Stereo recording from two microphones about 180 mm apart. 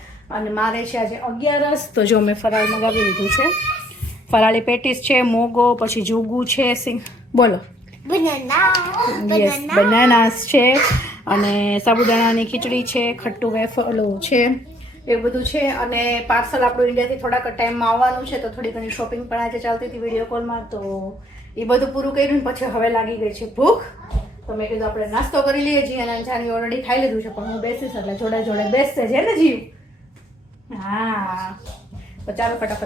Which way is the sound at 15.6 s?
10° left (ahead or behind).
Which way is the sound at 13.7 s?
35° left (ahead or behind).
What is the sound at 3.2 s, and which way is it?
A woman's voice, 15° left (ahead or behind).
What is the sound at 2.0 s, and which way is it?
A woman's voice, 75° left (ahead or behind).